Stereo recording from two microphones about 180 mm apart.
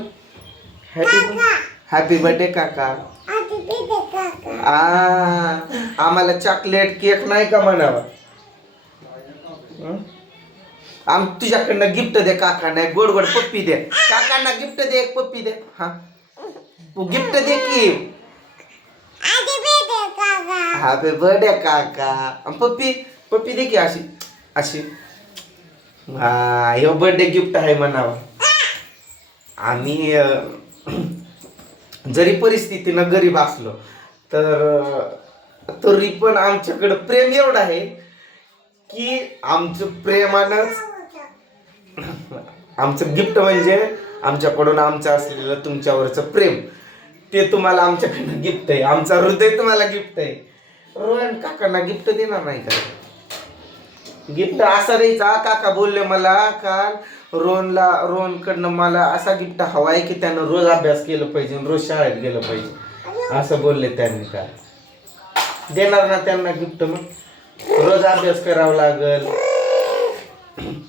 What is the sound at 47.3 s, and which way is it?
Speech, 15° right (ahead or behind).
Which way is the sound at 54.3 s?
10° right (ahead or behind).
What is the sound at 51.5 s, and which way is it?
Speech, 15° right (ahead or behind).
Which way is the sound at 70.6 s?
15° right (ahead or behind).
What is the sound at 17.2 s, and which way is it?
Speech, 15° right (ahead or behind).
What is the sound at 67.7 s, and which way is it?
A man's voice, 60° left (ahead or behind).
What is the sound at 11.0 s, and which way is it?
Speech, 15° right (ahead or behind).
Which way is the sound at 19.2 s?
Centre (ahead or behind).